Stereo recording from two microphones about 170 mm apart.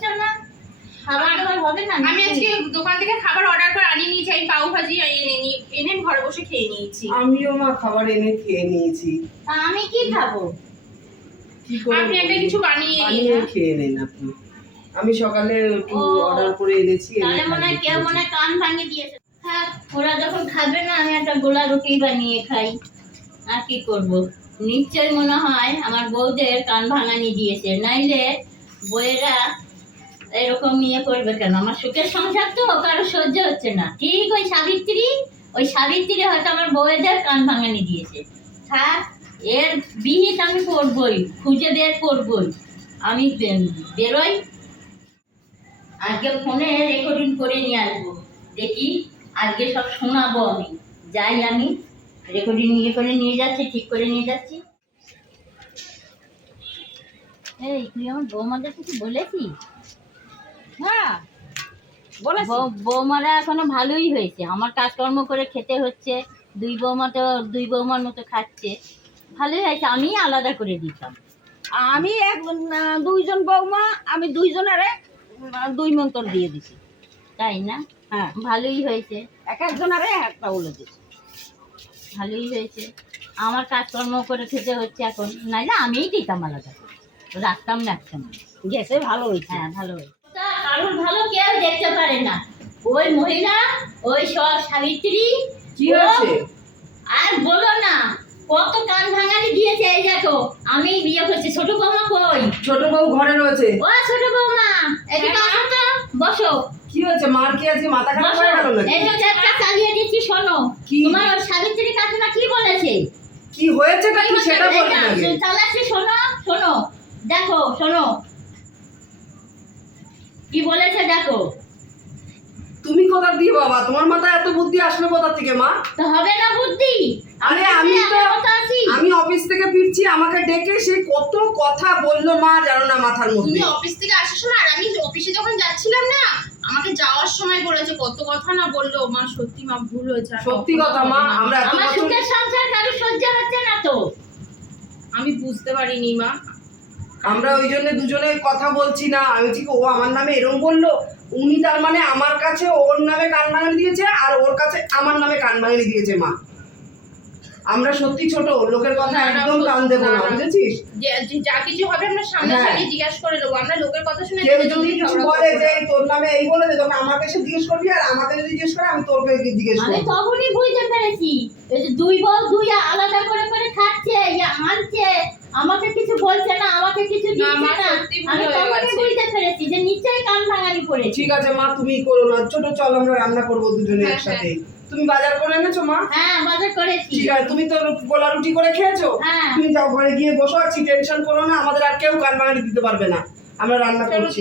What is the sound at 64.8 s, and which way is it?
A woman's voice, 10° left (ahead or behind).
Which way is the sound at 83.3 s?
10° left (ahead or behind).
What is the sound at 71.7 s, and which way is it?
A woman's voice, 35° left (ahead or behind).